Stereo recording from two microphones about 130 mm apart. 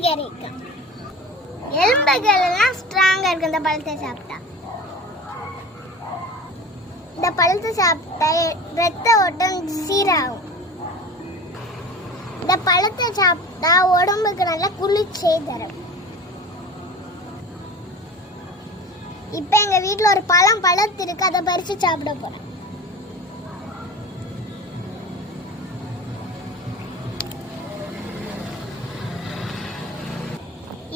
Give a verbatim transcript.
எலும்புகள் எல்லாம் ஸ்ட்ராங்கா இருக்கு இந்த பழத்தை சாப்பிட்டா. இந்த பழத்தை சாப்பிட்டா ரத்த ஓட்டம் சீராகும். இந்த பழத்தை சாப்பிட்டா உடம்புக்கு நல்ல குளிர்ச்சியை தரும். இப்ப எங்க வீட்டுல ஒரு பழம் பழத்து இருக்கு, அதை பறிச்சு சாப்பிட போறேன்.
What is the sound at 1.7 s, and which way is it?
A child's voice, 5° left (ahead or behind).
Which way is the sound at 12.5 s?
30° left (ahead or behind).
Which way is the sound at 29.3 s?
Centre (ahead or behind).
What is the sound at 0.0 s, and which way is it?
A child's voice, 50° left (ahead or behind).